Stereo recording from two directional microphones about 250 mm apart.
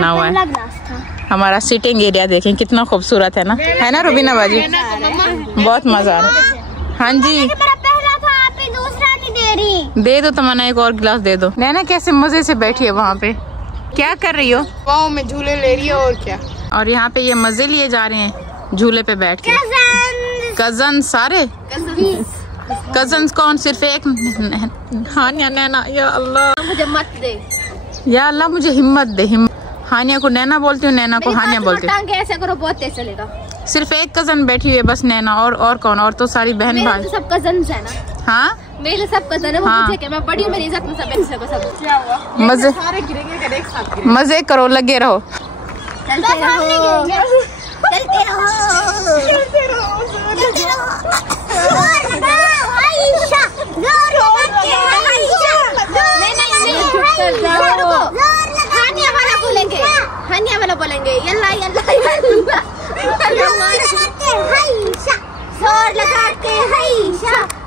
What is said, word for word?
हुआ है। हमारा सीटिंग एरिया देखें कितना खूबसूरत है ना, है ना रुबीना बाजी, बहुत मजा आ रहा है। हाँ जी मेरा पहला था, आप ही दूसरा नहीं दे रही। दे दो तमन्ना, एक और गिलास दे दो। नैना कैसे मजे से बैठी है वहाँ पे, क्या कर रही हो? पाँव में झूले ले रही है और क्या। और यहाँ पे ये मजे लिए जा रहे हैं झूले पे बैठ के। कजन सारे कजन कौन, सिर्फ एक? हानिया नैना, या अल्लाह मुझे मत दे, या अल्लाह मुझे हिम्मत दे। हिम्मत हानिया को नैना बोलती हूँ, नैना को हानिया बोलती हूँ। ऐसे करो बहुत तेज चलेगा। सिर्फ एक कजन बैठी हुई है बस नैना, और और कौन? और तो सारी बहन भाई सब कजन है ना। हाँ मेरे सब कजन है, वो हाँ। मुझे मैं बड़ी हूँ, मेरी इज्जत में सब सब सब क्या हुआ? मजे सारे गिरेंगे, एक साथ गिरेंगे। मजे करो, लगे रहो, चलते रहो, चलते रहो, चलते रहो, चलते रहो। आयशा जोर लगा के, आयशा नहीं नहीं नहीं चुप कर जाओ। हानिया वाला बोलेंगे, हानिया वाला बोलेंगे, यल्ला यल्ला यल्ला। जोर लगा के, आयशा जोर लगा के, आयशा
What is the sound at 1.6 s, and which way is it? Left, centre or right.
Speech, centre.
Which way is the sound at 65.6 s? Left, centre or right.
Centre.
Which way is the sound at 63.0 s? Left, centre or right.
Centre.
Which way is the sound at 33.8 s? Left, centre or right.
Centre.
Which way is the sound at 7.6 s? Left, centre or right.
Centre.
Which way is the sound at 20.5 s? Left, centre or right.
Centre.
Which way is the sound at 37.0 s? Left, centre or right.
Centre.